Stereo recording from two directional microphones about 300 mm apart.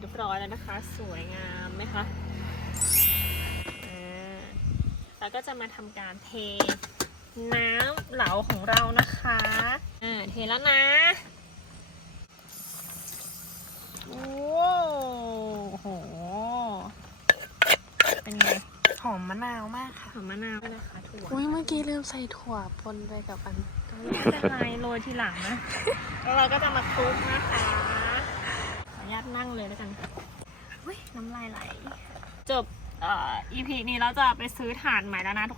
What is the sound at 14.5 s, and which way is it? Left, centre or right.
Cat, centre.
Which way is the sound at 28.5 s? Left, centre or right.
Centre.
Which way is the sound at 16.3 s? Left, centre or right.
Centre.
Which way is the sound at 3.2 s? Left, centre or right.
Left.